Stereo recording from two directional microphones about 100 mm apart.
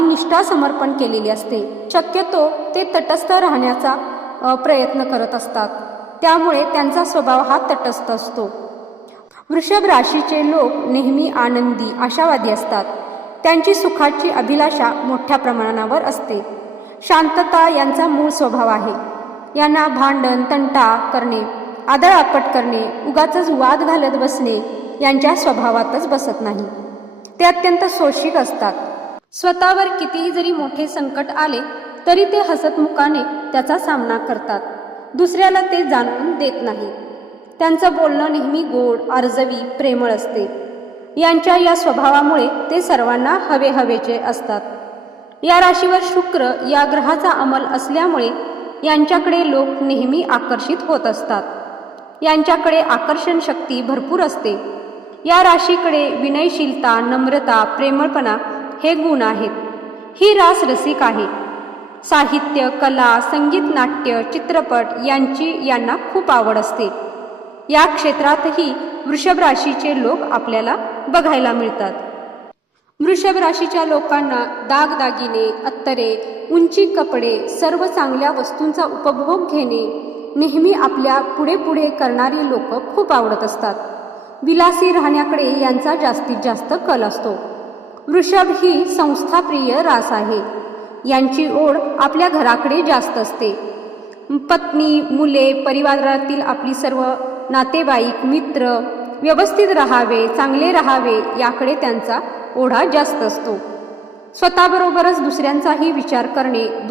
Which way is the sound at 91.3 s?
20° right (ahead or behind).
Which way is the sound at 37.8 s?
30° left (ahead or behind).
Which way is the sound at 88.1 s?
15° right (ahead or behind).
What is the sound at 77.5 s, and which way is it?
A woman's voice, 20° left (ahead or behind).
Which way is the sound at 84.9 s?
20° right (ahead or behind).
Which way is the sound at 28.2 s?
15° right (ahead or behind).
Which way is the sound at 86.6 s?
15° left (ahead or behind).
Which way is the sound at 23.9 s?
20° right (ahead or behind).